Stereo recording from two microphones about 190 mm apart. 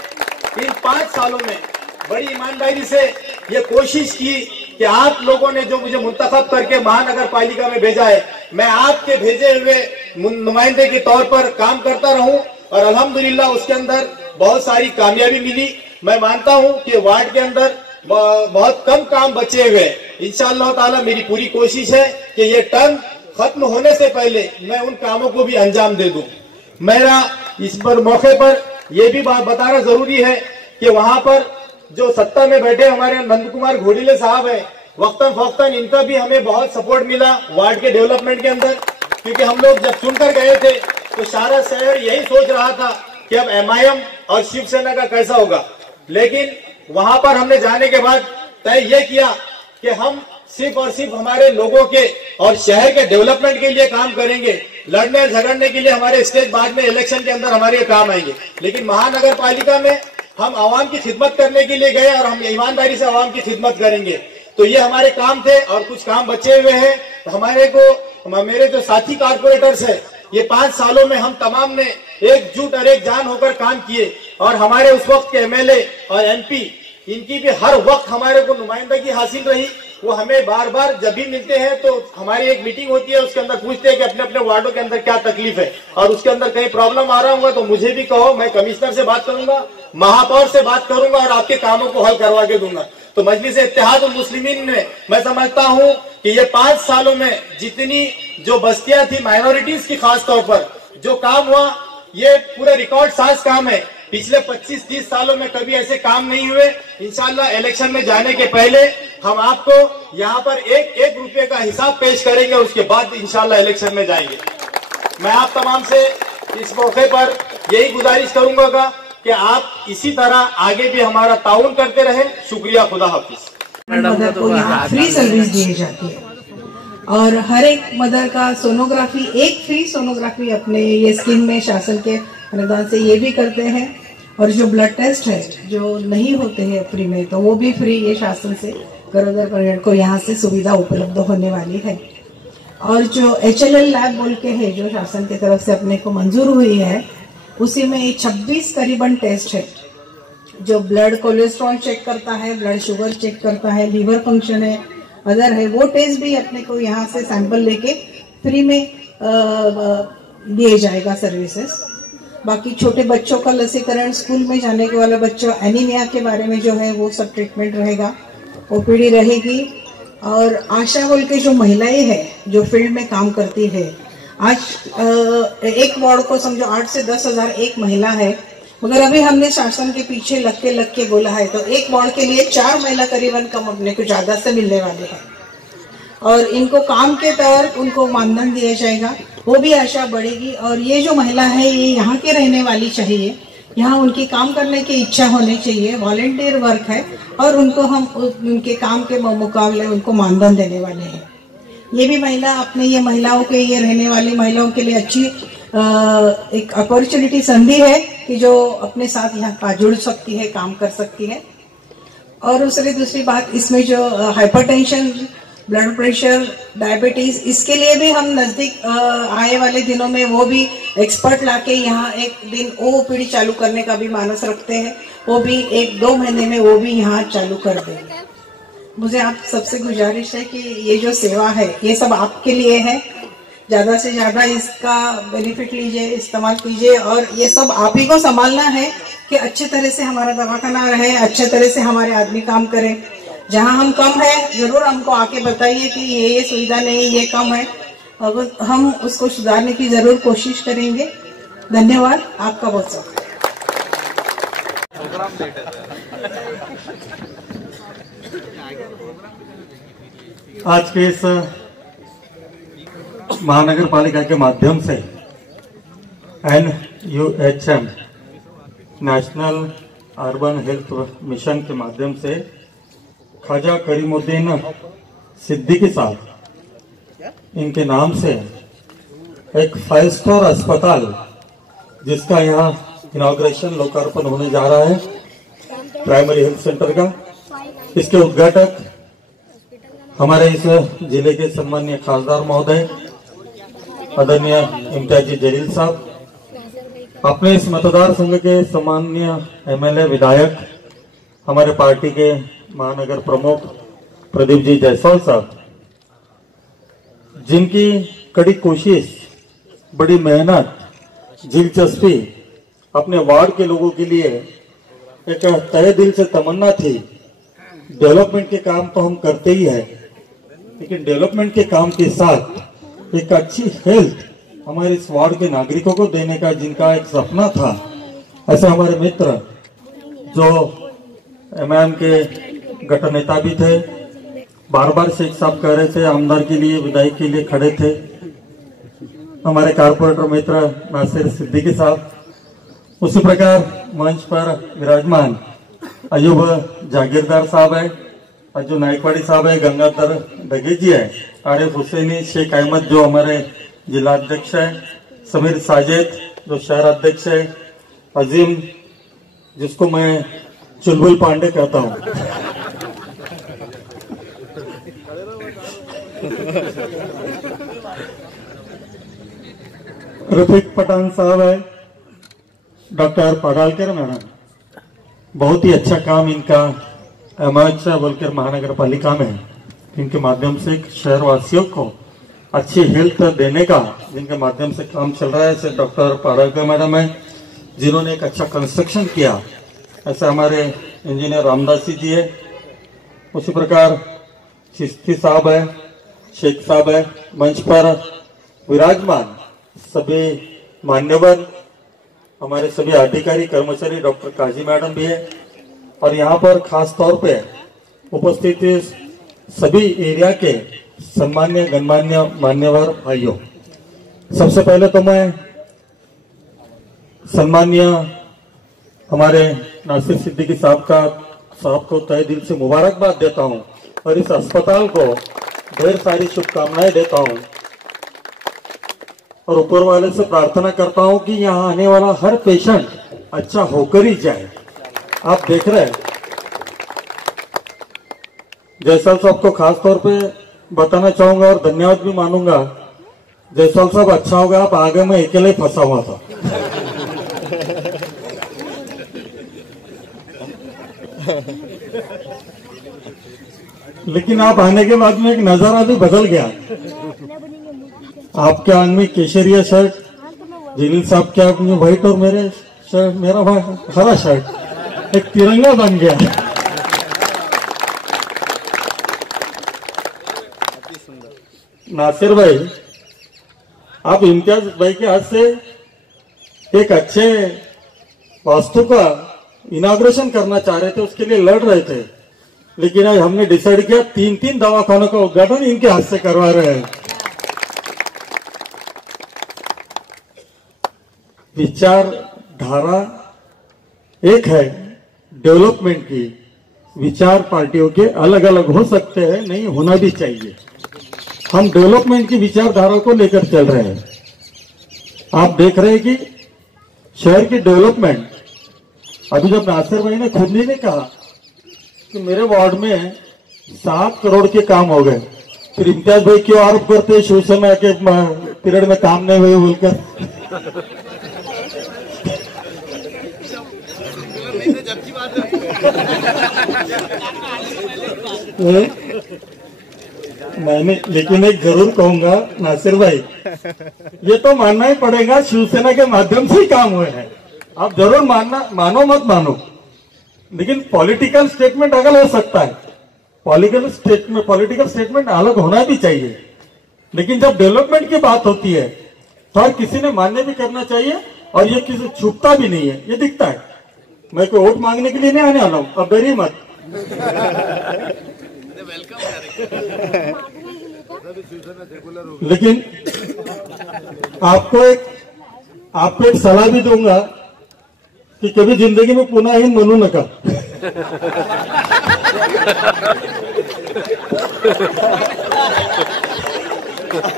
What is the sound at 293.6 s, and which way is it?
Chatter, 35° left (ahead or behind).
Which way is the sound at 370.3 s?
15° left (ahead or behind).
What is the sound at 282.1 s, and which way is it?
Speech, 15° left (ahead or behind).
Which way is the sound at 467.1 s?
55° left (ahead or behind).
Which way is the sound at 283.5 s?
35° left (ahead or behind).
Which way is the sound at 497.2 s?
5° left (ahead or behind).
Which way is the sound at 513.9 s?
5° left (ahead or behind).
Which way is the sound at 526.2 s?
60° left (ahead or behind).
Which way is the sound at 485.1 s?
5° left (ahead or behind).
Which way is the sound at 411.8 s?
45° left (ahead or behind).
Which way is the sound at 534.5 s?
15° left (ahead or behind).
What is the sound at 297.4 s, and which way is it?
A man's voice, 20° left (ahead or behind).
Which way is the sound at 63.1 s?
40° left (ahead or behind).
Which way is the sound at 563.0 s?
55° left (ahead or behind).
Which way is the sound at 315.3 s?
40° left (ahead or behind).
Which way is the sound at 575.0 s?
35° left (ahead or behind).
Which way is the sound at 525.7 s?
45° left (ahead or behind).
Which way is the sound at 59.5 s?
40° left (ahead or behind).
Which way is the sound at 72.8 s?
20° left (ahead or behind).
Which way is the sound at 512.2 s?
10° left (ahead or behind).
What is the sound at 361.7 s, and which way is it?
A man's voice, 20° left (ahead or behind).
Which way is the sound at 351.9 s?
20° left (ahead or behind).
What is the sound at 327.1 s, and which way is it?
A man's voice, 25° left (ahead or behind).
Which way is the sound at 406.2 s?
15° left (ahead or behind).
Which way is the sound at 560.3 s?
30° left (ahead or behind).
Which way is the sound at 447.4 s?
30° left (ahead or behind).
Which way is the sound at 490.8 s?
25° left (ahead or behind).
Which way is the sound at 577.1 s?
55° left (ahead or behind).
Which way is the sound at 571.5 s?
65° left (ahead or behind).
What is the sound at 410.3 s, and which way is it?
A man's voice, 45° left (ahead or behind).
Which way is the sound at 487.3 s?
50° left (ahead or behind).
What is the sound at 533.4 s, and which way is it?
Speech, 55° left (ahead or behind).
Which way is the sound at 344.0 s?
15° left (ahead or behind).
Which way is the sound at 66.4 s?
25° left (ahead or behind).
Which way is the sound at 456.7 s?
25° left (ahead or behind).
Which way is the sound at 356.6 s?
25° left (ahead or behind).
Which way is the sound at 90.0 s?
20° left (ahead or behind).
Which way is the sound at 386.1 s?
25° left (ahead or behind).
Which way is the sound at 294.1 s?
15° left (ahead or behind).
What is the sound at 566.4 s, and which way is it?
Speech, 20° left (ahead or behind).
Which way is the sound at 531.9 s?
20° left (ahead or behind).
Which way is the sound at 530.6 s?
40° left (ahead or behind).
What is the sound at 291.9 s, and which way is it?
A man's voice, 20° left (ahead or behind).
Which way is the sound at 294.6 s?
30° left (ahead or behind).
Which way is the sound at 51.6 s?
20° left (ahead or behind).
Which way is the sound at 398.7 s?
15° left (ahead or behind).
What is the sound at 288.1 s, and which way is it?
Speech, 15° left (ahead or behind).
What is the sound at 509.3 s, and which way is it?
Speech, 15° left (ahead or behind).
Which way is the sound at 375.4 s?
10° left (ahead or behind).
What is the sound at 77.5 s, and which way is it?
A man's voice, 20° left (ahead or behind).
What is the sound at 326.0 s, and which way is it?
Speech, 40° left (ahead or behind).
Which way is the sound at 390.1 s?
15° left (ahead or behind).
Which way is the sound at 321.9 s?
60° left (ahead or behind).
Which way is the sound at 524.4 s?
Centre (ahead or behind).